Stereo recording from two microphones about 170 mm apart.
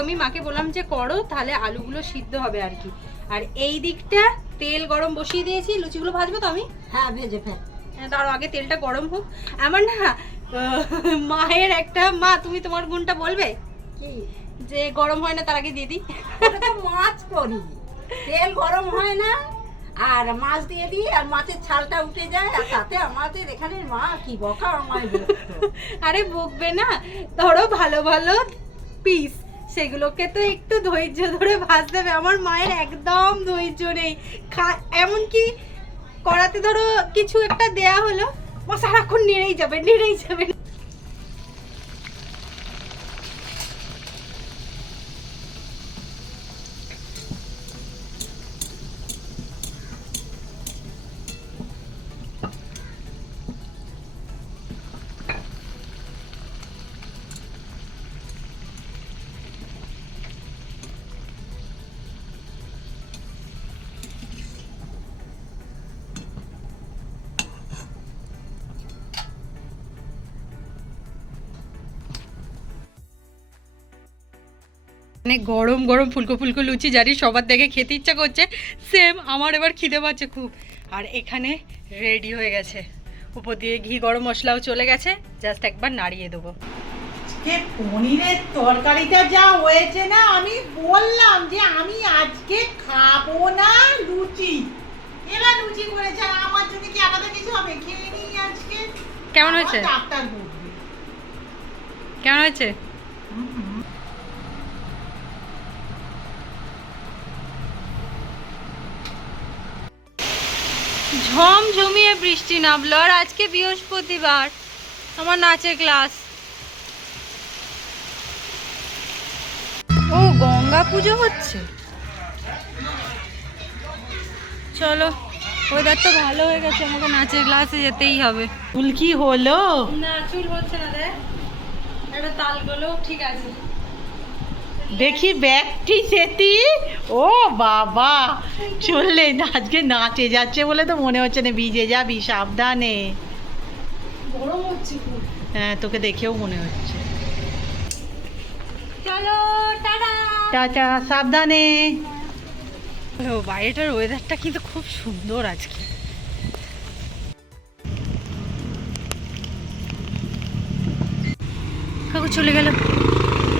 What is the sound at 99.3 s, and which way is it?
A woman's voice, 5° left (ahead or behind).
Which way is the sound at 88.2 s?
25° left (ahead or behind).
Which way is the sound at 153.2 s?
Centre (ahead or behind).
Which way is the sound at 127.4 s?
20° right (ahead or behind).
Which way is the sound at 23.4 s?
25° right (ahead or behind).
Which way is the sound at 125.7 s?
20° right (ahead or behind).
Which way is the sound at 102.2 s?
5° left (ahead or behind).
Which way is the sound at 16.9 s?
20° right (ahead or behind).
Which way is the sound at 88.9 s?
35° left (ahead or behind).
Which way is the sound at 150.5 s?
10° left (ahead or behind).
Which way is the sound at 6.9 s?
25° right (ahead or behind).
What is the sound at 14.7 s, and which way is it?
Speech, 5° left (ahead or behind).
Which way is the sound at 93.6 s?
35° left (ahead or behind).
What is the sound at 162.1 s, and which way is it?
Speech, 5° left (ahead or behind).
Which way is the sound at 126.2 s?
35° right (ahead or behind).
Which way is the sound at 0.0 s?
5° left (ahead or behind).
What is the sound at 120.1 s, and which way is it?
Music, 10° right (ahead or behind).